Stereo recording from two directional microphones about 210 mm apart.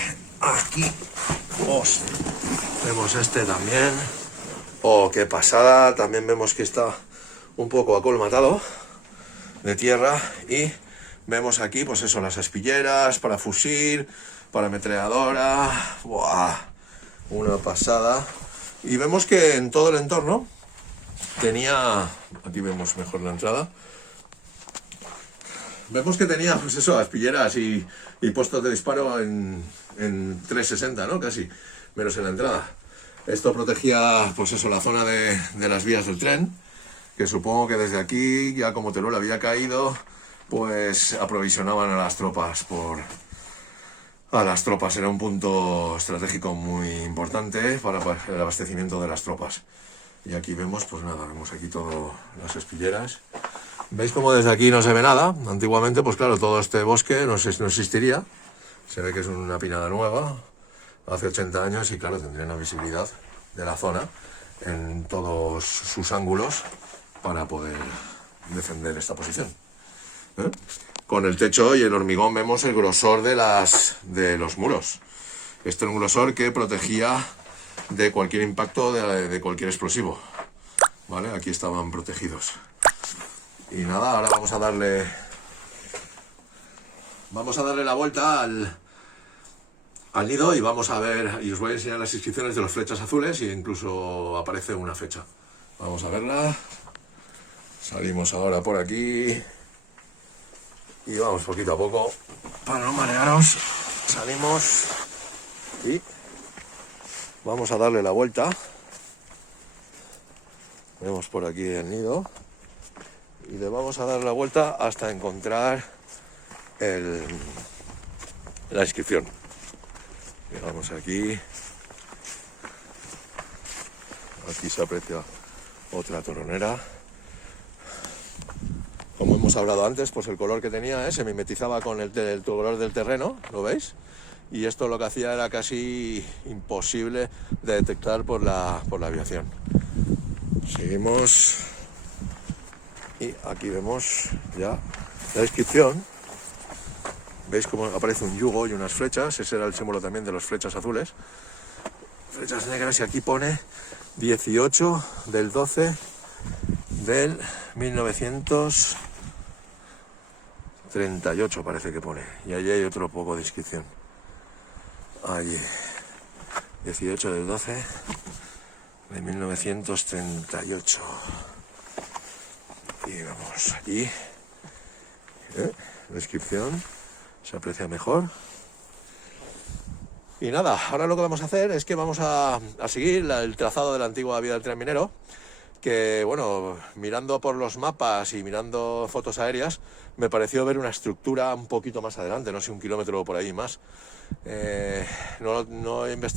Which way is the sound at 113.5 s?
10° left (ahead or behind).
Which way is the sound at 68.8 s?
15° left (ahead or behind).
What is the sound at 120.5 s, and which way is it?
Speech, 5° left (ahead or behind).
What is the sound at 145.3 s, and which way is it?
Speech, 10° left (ahead or behind).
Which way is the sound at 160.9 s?
Centre (ahead or behind).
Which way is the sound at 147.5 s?
10° left (ahead or behind).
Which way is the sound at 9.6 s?
5° left (ahead or behind).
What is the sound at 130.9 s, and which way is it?
Speech, 10° left (ahead or behind).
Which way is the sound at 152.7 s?
10° left (ahead or behind).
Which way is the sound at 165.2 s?
15° left (ahead or behind).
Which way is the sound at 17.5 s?
15° left (ahead or behind).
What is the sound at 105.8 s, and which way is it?
Speech, 20° left (ahead or behind).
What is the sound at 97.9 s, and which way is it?
Speech, 40° left (ahead or behind).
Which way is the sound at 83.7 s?
15° left (ahead or behind).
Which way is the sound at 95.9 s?
30° left (ahead or behind).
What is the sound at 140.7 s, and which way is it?
Speech, 40° left (ahead or behind).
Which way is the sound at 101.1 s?
15° left (ahead or behind).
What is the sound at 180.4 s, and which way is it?
Speech, 5° right (ahead or behind).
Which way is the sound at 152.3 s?
15° left (ahead or behind).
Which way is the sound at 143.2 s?
10° left (ahead or behind).